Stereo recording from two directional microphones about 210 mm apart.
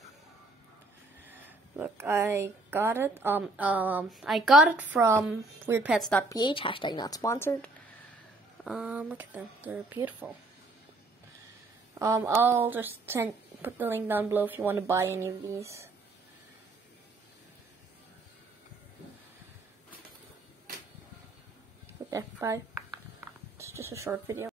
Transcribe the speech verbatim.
Look, I got it. Um, um, I got it from weird pets dot p h. Hashtag not sponsored. Um, look at them. They're beautiful. Um, I'll just send, put the link down below if you want to buy any of these. Okay, bye. It's just a short video.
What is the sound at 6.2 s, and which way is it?
Speech, 20° left (ahead or behind).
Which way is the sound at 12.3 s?
10° right (ahead or behind).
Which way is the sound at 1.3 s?
10° right (ahead or behind).